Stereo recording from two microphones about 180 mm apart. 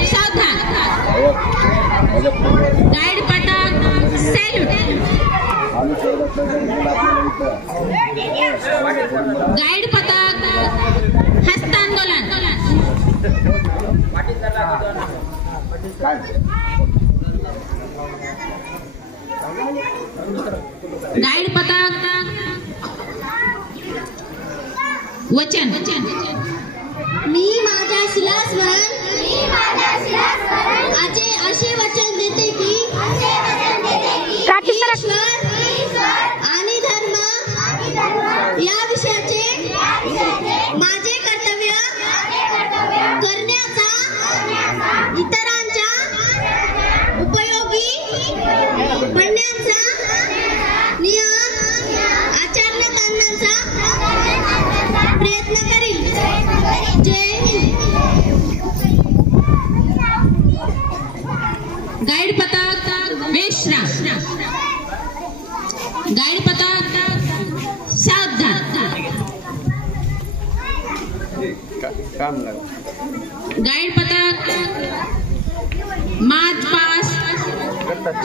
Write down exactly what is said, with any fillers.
Sautha. Guide Patak. Salute. Guide Patak. Hastandolan. Guide Patak. वचन मी माझ्या शिलास्मरण मी माझ्या शिलास्मरण आजे असे वचन देते की असे वचन देते की ईश्वर ईश्वर आणि धर्म आणि धर्म या विषयाचे या विषयाचे माझे कर्तव्य माझे कर्तव्य करण्याचा करण्याचा इतरांच्या उपयोगी बनण्याचा नियम आचरणात आणण्याचा प्रयत्न करील. जय हिंद. गाइड पताक वेश्रा. गाइड पताक सावधान. गाइड पताक मार्च पास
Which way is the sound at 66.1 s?
25° left (ahead or behind).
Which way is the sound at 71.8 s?
20° left (ahead or behind).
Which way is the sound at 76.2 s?
30° left (ahead or behind).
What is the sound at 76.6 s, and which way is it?
Music, 30° left (ahead or behind).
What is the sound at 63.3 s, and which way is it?
Music, 55° left (ahead or behind).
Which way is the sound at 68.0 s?
30° left (ahead or behind).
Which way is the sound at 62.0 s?
25° left (ahead or behind).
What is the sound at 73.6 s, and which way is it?
A woman's voice, 30° left (ahead or behind).